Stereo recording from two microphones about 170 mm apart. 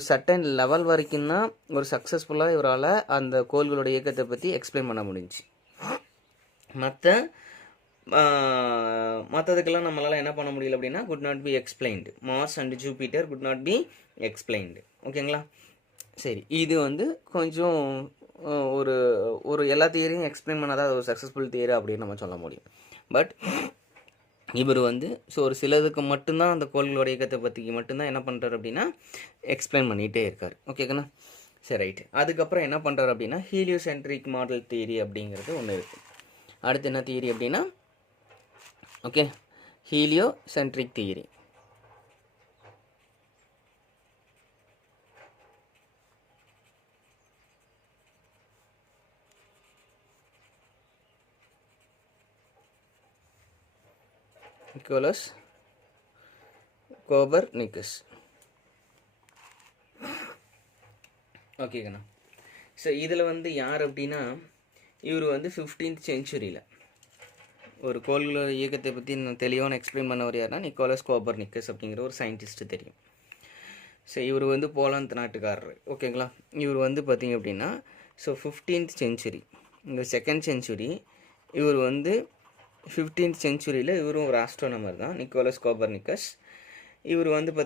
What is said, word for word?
Certain level வரைக்கும் தான் ஒரு சக்ஸஸ்ஃபுல்லாக இவரால் அந்த கோள்களோட இயக்கத்தை பற்றி எக்ஸ்பிளைன் பண்ண முடிஞ்சிச்சு. மற்ற மற்றதுக்கெல்லாம் நம்மளால் என்ன பண்ண முடியல அப்படின்னா could not be explained. Mars and Jupiter could not be explained. ஓகேங்களா? சரி, இது வந்து கொஞ்சம் ஒரு ஒரு எல்லா தியரியும் எக்ஸ்பிளைன் பண்ணாதான் அது ஒரு சக்ஸஸ்ஃபுல் தியரி அப்படின்னு நம்ம சொல்ல முடியும். பட் இவர் வந்து ஸோ ஒரு சிலதுக்கு மட்டும்தான் அந்த கோள்களோட இயக்கத்தை பற்றிக்கு மட்டும்தான் என்ன பண்ணுறாரு அப்படின்னா எக்ஸ்பிளைன் பண்ணிகிட்டே இருக்கார். ஓகேங்கண்ணா? சரி, ரைட்டு. அதுக்கப்புறம் என்ன பண்ணுறாரு அப்படின்னா ஹீலியோசென்ட்ரிக் மாடல் தியரி அப்படிங்கிறது ஒன்று இருக்குது. அடுத்து என்ன தியரி அப்படின்னா okay heliocentric theory. Nicolas Copernicus. ஓகேங்கண்ணா? ஸோ இதில் வந்து யார் அப்படின்னா இவர் வந்து ஃபிஃப்டீன்த் செஞ்சுரியில் ஒரு கோள்களோட இயக்கத்தை பற்றி நான் தெளிவான எக்ஸ்பிளைன் பண்ணவர் யாருன்னா நிக்கோலஸ் கோபர்னிக்கஸ் அப்படிங்கிற ஒரு சயின்டிஸ்ட்டு தெரியும். ஸோ இவர் வந்து போலாந்து நாட்டுக்காரர். ஓகேங்களா? இவர் வந்து பார்த்திங்க அப்படின்னா ஸோ ஃபிஃப்டீன்த் செஞ்சுரி இந்த செகண்ட் செஞ்சுரி இவர் வந்து ஃபிஃப்டீன்த் செஞ்சுரியில் இவரும் ஒரு ஆஸ்ட்ரோனமர் தான் நிக்கோலஸ் கோபர்னிக்கஸ். இவர் வந்து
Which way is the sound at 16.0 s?
35° left (ahead or behind).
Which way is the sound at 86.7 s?
55° left (ahead or behind).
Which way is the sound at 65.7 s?
75° left (ahead or behind).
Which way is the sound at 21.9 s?
20° left (ahead or behind).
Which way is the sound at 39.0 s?
30° left (ahead or behind).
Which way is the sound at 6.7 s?
45° left (ahead or behind).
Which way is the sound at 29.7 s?
35° left (ahead or behind).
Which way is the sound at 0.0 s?
20° left (ahead or behind).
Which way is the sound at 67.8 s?
55° left (ahead or behind).